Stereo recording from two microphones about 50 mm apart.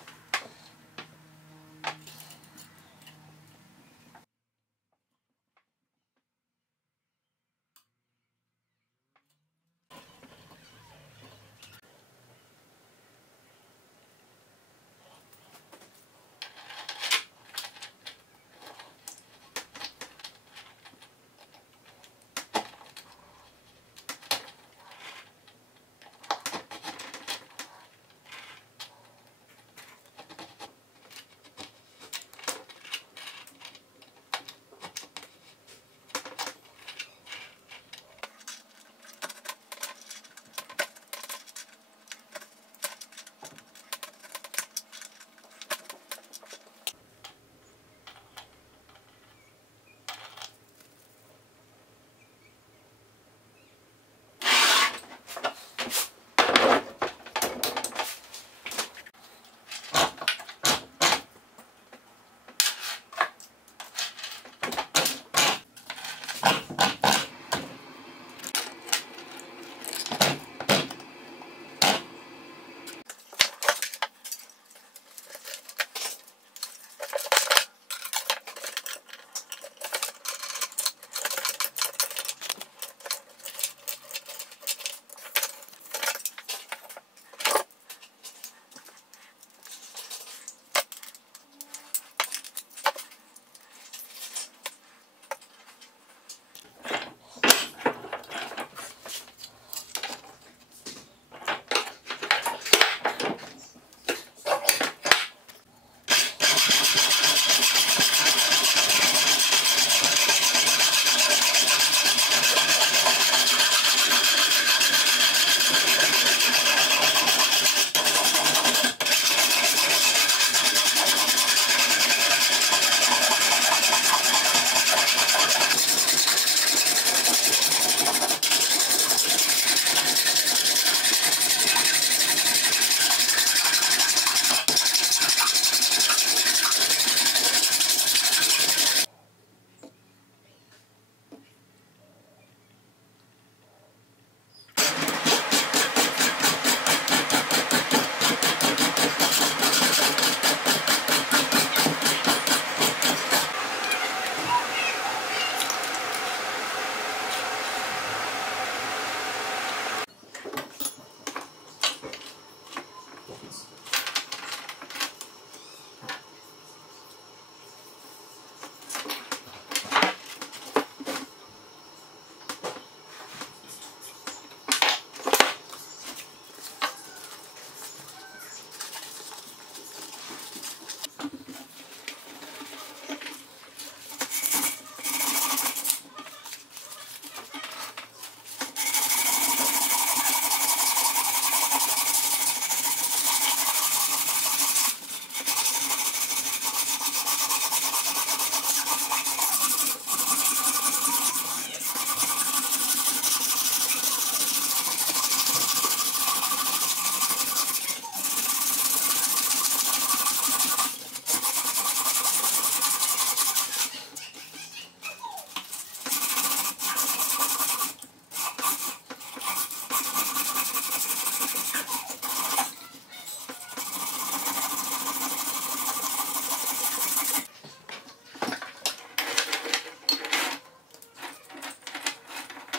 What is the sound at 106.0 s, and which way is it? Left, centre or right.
Vehicle, centre.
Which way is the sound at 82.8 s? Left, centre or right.
Centre.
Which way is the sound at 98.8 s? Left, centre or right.
Centre.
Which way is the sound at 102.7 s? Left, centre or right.
Centre.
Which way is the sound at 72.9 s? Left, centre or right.
Centre.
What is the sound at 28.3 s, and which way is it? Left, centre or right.
Mechanisms, centre.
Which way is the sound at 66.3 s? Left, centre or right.
Centre.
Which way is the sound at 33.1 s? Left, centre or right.
Centre.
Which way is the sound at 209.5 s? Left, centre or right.
Centre.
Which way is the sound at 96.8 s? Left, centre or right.
Centre.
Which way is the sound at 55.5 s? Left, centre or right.
Centre.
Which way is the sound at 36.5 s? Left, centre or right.
Centre.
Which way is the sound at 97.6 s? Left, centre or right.
Centre.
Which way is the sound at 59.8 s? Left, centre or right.
Centre.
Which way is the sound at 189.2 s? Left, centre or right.
Centre.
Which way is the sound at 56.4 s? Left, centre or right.
Centre.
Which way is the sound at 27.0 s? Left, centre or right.
Centre.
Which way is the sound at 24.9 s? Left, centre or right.
Centre.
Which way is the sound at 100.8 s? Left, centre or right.
Centre.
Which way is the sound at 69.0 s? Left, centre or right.
Left.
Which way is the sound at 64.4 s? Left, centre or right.
Centre.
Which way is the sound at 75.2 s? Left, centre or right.
Centre.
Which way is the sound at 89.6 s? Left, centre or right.
Centre.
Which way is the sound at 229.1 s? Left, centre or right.
Centre.